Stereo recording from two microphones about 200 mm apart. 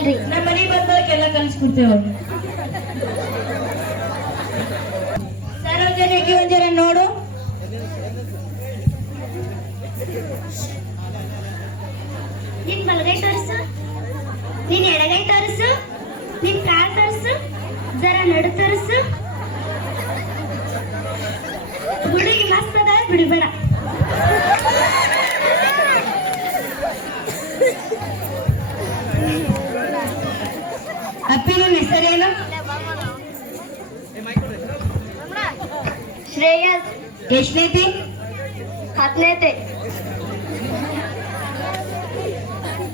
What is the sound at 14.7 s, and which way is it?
Speech, 55° left (ahead or behind).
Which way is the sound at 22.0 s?
55° left (ahead or behind).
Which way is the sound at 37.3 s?
55° left (ahead or behind).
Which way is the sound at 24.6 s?
55° left (ahead or behind).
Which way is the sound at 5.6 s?
50° left (ahead or behind).